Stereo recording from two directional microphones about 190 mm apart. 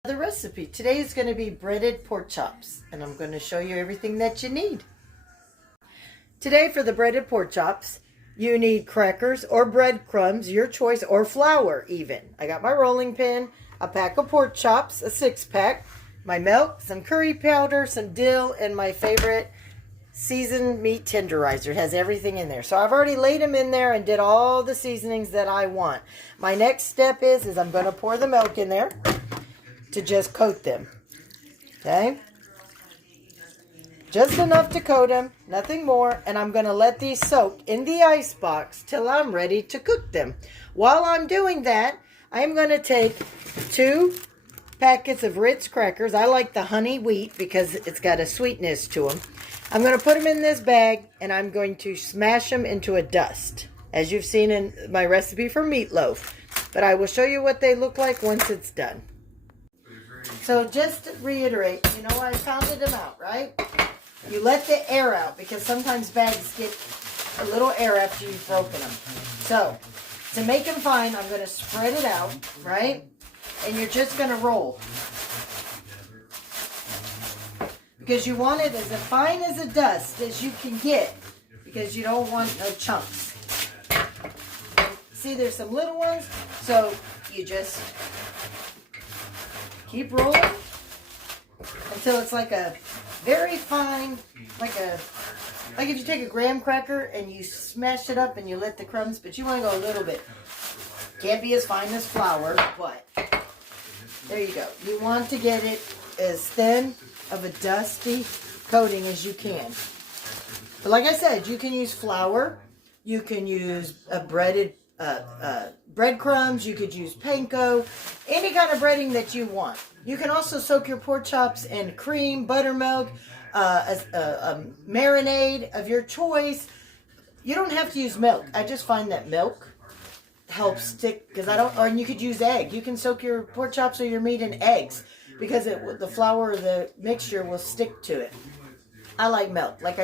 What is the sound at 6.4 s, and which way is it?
A woman's voice, 10° right (ahead or behind).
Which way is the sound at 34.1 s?
10° right (ahead or behind).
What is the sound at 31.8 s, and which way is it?
A woman's voice, 10° right (ahead or behind).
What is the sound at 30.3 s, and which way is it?
A woman's voice, 5° right (ahead or behind).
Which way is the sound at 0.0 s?
Centre (ahead or behind).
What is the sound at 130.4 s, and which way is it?
Speech, 20° left (ahead or behind).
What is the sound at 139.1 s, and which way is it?
A woman's voice, 20° left (ahead or behind).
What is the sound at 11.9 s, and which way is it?
A woman's voice, 15° right (ahead or behind).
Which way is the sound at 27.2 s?
20° right (ahead or behind).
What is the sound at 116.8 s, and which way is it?
A woman's voice, 20° left (ahead or behind).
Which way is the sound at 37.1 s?
20° right (ahead or behind).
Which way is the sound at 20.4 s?
10° right (ahead or behind).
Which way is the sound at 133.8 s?
20° left (ahead or behind).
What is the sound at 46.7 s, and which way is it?
Speech, centre (ahead or behind).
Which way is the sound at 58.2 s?
15° right (ahead or behind).